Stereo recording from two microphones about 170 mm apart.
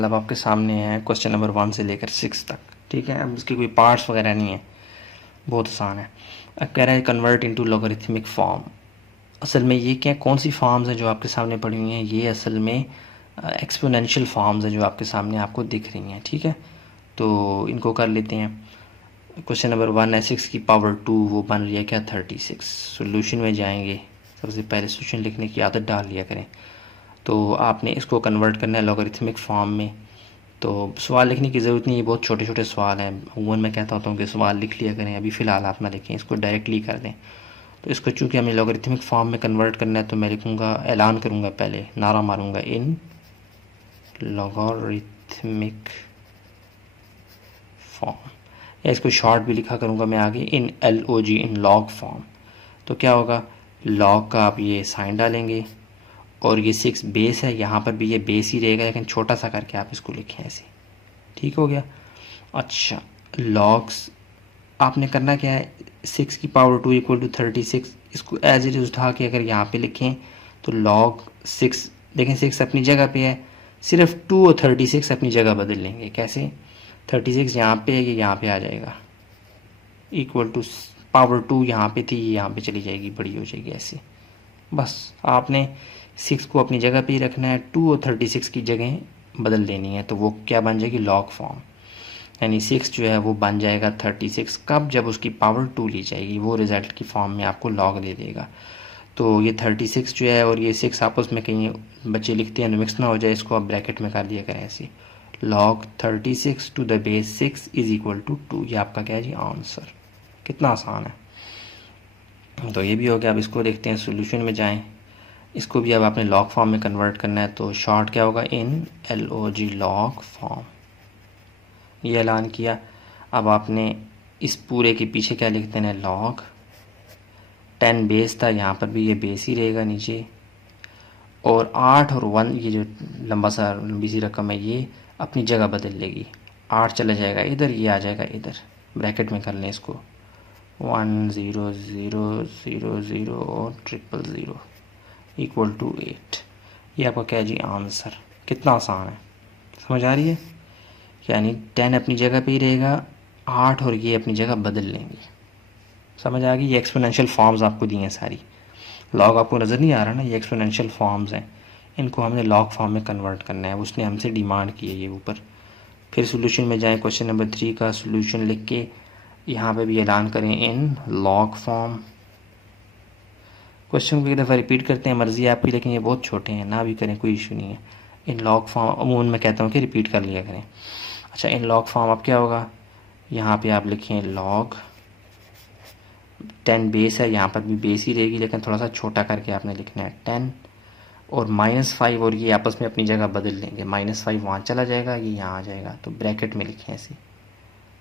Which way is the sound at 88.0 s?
35° left (ahead or behind).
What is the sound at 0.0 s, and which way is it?
Speech, 25° left (ahead or behind).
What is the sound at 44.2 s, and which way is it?
Speech, 40° left (ahead or behind).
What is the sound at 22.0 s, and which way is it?
Speech, 35° left (ahead or behind).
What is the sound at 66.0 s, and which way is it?
Speech, 35° left (ahead or behind).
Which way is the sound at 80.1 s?
35° left (ahead or behind).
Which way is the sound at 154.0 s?
30° left (ahead or behind).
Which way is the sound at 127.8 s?
30° left (ahead or behind).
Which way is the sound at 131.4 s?
30° left (ahead or behind).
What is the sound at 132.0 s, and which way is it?
A man's voice, 30° left (ahead or behind).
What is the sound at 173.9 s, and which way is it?
Speech, 25° left (ahead or behind).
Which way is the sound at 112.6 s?
40° left (ahead or behind).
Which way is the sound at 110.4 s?
35° left (ahead or behind).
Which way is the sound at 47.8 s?
40° left (ahead or behind).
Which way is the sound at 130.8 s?
30° left (ahead or behind).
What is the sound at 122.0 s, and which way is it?
Speech, 30° left (ahead or behind).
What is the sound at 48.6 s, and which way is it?
Speech, 35° left (ahead or behind).